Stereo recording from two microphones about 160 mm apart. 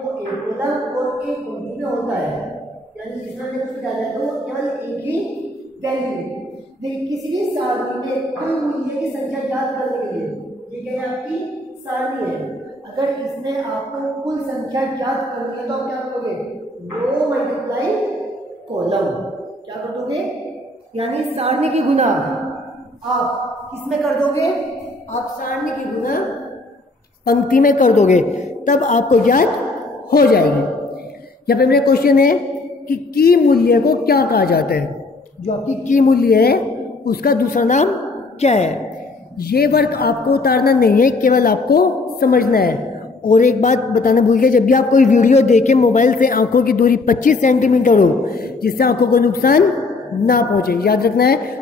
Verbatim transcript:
तो एकोलर और एक पंक्ति में होता है, यानी इस तरह से क्या जाए तो केवल एक ही वैल्यू। देखिए किसी भी सारणी में कुल मूल्य की संख्या ज्ञात करने के लिए, ये क्या है आपकी सारणी है, अगर इसमें आपको कुल संख्या ज्ञात करनी है तो आप क्या करोगे, रो मल्टीप्लाई कॉलम, क्या कर दोगे, यानी सारणी की गुना आप किसमें कर दोगे, आप सारणी की गुना पंक्ति में कर दोगे, तब आपको याद हो जाएगी। यहाँ पे मेरा क्वेश्चन है कि की मूल्य को क्या कहा जाता है, जो आपकी की मूल्य है उसका दूसरा नाम क्या है। ये वर्क आपको उतारना नहीं है, केवल आपको समझना है। और एक बात बताना भूल गया, जब भी आप कोई वीडियो देखें मोबाइल से आंखों की दूरी पच्चीस सेंटीमीटर हो, जिससे आंखों को नुकसान ना पहुंचे, याद रखना है।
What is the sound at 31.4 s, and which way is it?
A woman's voice, 75° left (ahead or behind).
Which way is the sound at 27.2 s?
60° left (ahead or behind).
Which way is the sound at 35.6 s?
50° left (ahead or behind).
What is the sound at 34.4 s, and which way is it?
A woman's voice, 75° left (ahead or behind).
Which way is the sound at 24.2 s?
15° left (ahead or behind).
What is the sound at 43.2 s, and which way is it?
A man's voice, 55° left (ahead or behind).